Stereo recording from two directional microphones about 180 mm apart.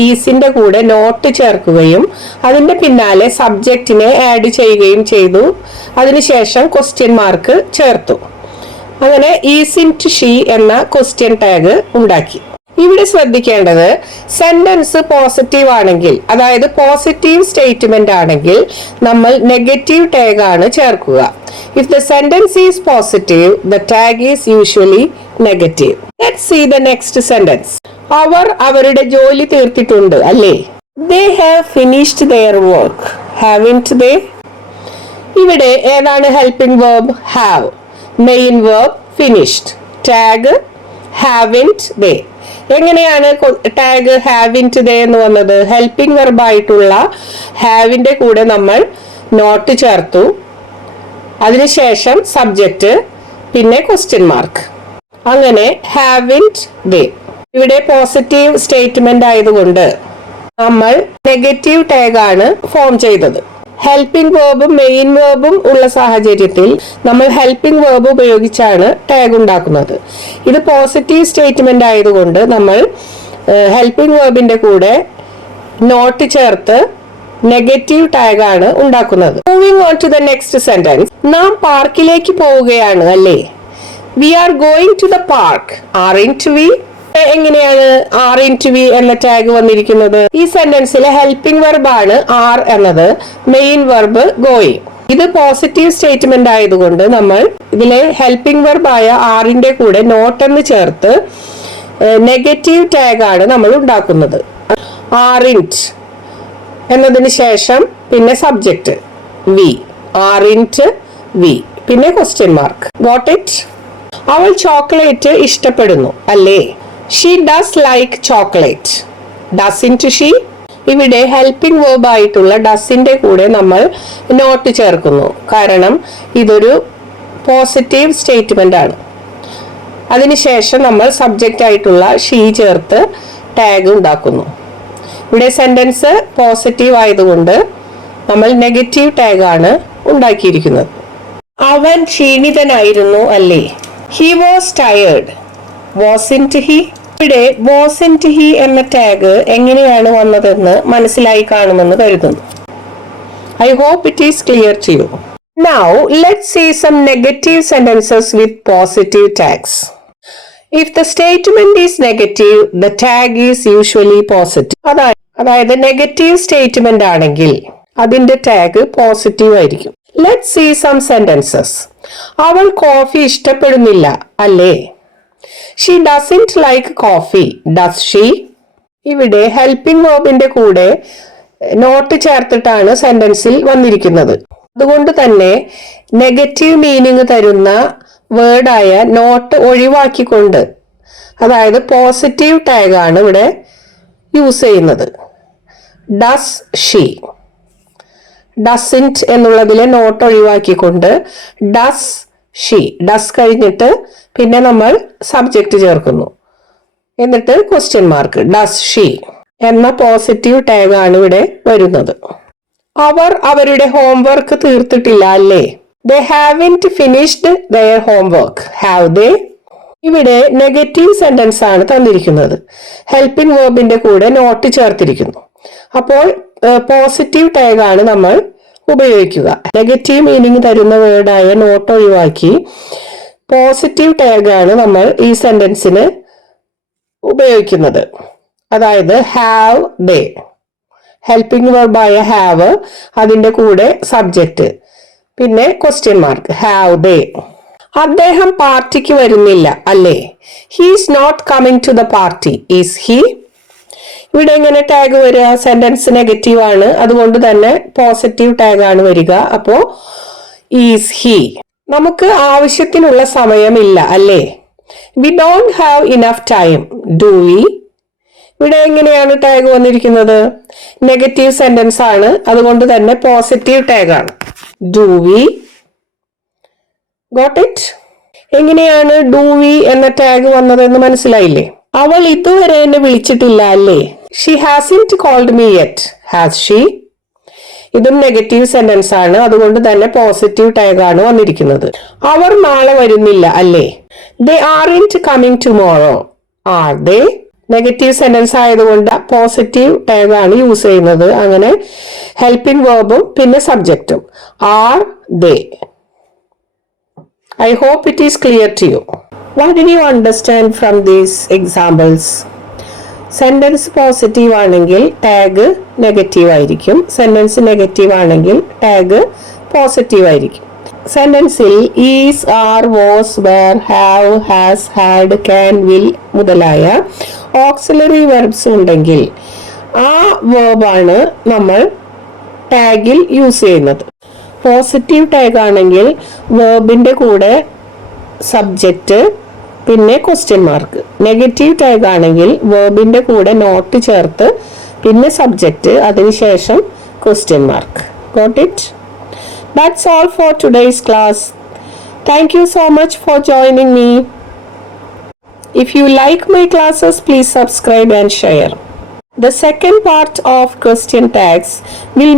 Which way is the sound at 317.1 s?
35° left (ahead or behind).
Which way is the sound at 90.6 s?
25° left (ahead or behind).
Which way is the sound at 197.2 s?
20° left (ahead or behind).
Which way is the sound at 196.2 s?
20° left (ahead or behind).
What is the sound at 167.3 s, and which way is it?
A woman's voice, 5° left (ahead or behind).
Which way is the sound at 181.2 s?
20° left (ahead or behind).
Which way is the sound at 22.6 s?
25° left (ahead or behind).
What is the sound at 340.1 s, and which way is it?
A woman's voice, 35° left (ahead or behind).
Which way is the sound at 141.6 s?
40° left (ahead or behind).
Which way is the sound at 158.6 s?
20° left (ahead or behind).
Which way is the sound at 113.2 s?
30° left (ahead or behind).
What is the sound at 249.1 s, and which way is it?
Speech, 25° left (ahead or behind).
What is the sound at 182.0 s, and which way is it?
Speech, 25° left (ahead or behind).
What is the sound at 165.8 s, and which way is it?
A woman's voice, 10° left (ahead or behind).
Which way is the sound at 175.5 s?
25° left (ahead or behind).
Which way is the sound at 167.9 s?
20° left (ahead or behind).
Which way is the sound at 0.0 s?
30° left (ahead or behind).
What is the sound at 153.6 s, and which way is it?
A woman's voice, 30° left (ahead or behind).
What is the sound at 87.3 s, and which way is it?
Speech, 30° left (ahead or behind).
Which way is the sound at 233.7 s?
25° left (ahead or behind).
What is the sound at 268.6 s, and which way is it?
Speech, 30° left (ahead or behind).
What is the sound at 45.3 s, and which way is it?
Speech, 35° left (ahead or behind).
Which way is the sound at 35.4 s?
30° left (ahead or behind).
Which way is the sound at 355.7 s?
35° left (ahead or behind).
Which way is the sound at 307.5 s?
30° left (ahead or behind).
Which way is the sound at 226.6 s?
30° left (ahead or behind).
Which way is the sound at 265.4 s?
30° left (ahead or behind).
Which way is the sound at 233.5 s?
40° left (ahead or behind).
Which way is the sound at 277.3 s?
35° left (ahead or behind).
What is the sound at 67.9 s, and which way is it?
Speech, 30° left (ahead or behind).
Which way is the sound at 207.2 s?
25° left (ahead or behind).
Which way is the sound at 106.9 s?
25° left (ahead or behind).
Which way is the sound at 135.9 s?
30° left (ahead or behind).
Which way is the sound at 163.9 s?
30° left (ahead or behind).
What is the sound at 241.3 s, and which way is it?
Speech, 25° left (ahead or behind).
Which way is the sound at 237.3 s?
30° left (ahead or behind).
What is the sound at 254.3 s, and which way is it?
A woman's voice, 30° left (ahead or behind).